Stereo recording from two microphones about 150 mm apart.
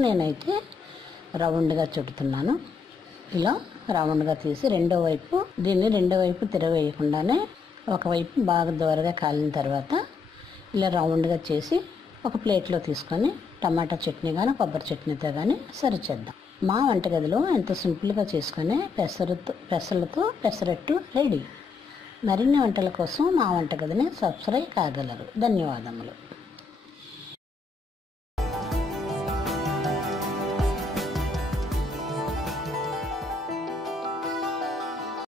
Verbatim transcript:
నేనైతే రౌండ్గా చుడుతున్నాను. ఇలా రౌండ్గా తీసి రెండో వైపు దీన్ని రెండో వైపు తిరగవేయకుండానే ఒకవైపు బాగా దోరగా కాలిన తర్వాత ఇలా రౌండ్గా చేసి ఒక ప్లేట్లో తీసుకొని టమాటా చట్నీ కానీ కొబ్బరి చట్నీతో కానీ సర్వ్ చేద్దాం. మా వంటగదిలో ఎంత సింపుల్గా చేసుకునే పెసరతో పెసలతో పెసరట్టు రెడీ. మరిన్ని వంటల కోసం మా వంటగదిని సబ్స్క్రైబ్ కాగలరు. ధన్యవాదములు.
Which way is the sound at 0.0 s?
30° right (ahead or behind).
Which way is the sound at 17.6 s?
20° right (ahead or behind).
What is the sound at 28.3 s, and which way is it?
Music, centre (ahead or behind).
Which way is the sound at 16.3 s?
30° right (ahead or behind).